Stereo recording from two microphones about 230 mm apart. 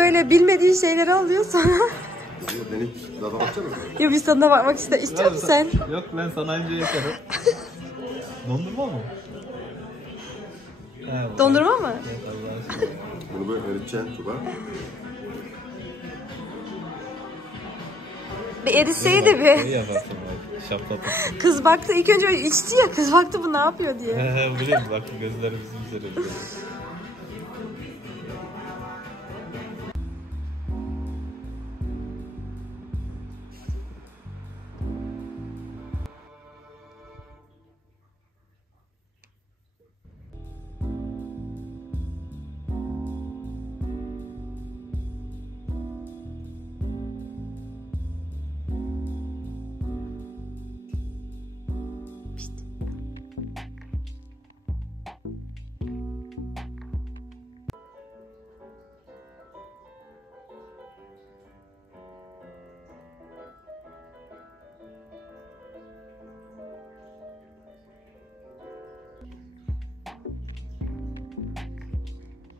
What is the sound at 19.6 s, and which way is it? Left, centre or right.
Speech, right.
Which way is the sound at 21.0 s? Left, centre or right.
Centre.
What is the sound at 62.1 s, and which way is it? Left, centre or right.
Music, centre.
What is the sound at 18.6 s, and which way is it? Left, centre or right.
A woman's voice, centre.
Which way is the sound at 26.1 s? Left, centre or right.
Centre.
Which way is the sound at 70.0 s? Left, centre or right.
Centre.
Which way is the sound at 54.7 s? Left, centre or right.
Centre.